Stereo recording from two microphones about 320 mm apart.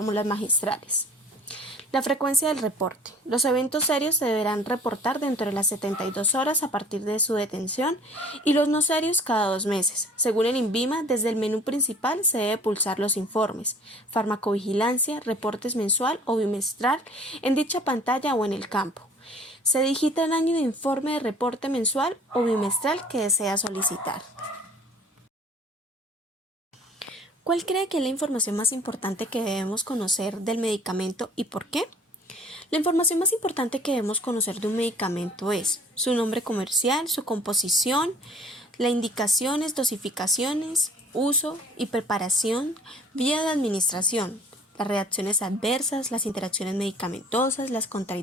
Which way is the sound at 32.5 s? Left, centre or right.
Centre.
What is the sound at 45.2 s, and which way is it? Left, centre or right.
Speech, centre.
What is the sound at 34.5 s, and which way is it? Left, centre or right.
Speech, centre.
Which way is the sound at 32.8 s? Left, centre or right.
Centre.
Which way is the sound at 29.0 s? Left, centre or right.
Centre.